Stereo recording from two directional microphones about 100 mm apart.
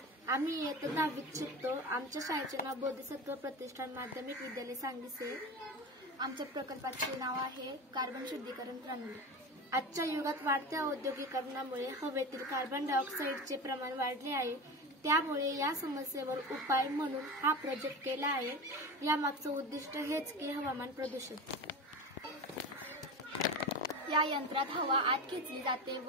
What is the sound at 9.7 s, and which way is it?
A woman's voice, 30° right (ahead or behind).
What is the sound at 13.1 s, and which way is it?
A woman's voice, 30° right (ahead or behind).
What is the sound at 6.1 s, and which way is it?
A woman's voice, 50° right (ahead or behind).